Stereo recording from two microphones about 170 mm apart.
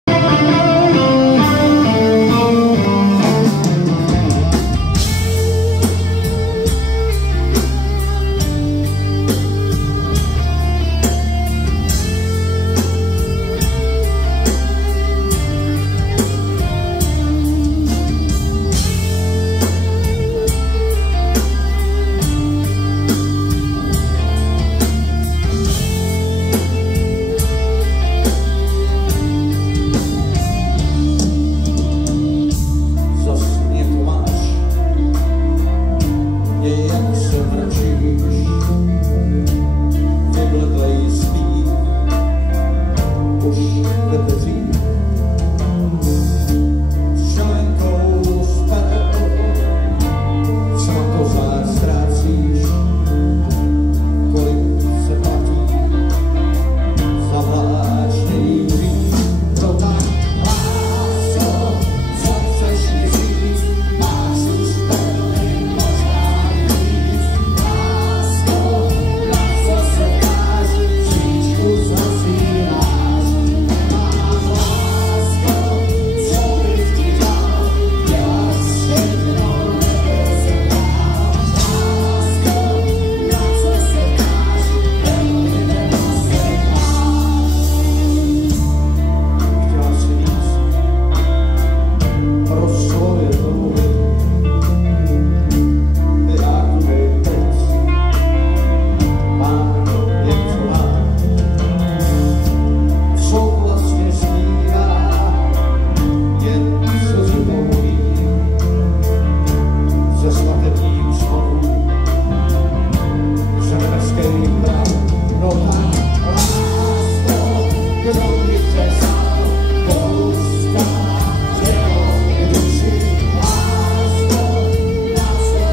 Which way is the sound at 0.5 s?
50° left (ahead or behind).